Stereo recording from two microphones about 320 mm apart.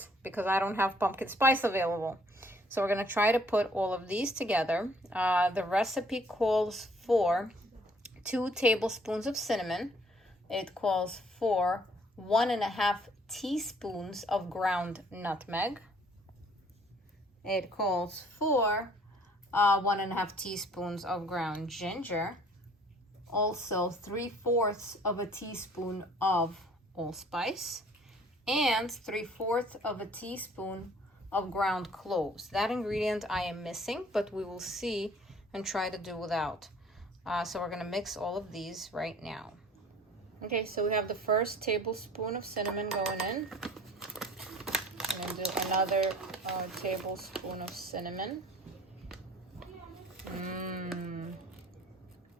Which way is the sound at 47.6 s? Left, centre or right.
Right.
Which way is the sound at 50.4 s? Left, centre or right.
Right.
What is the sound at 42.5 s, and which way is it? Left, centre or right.
Speech, right.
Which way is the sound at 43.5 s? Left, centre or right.
Centre.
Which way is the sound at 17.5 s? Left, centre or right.
Centre.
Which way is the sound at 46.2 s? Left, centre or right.
Centre.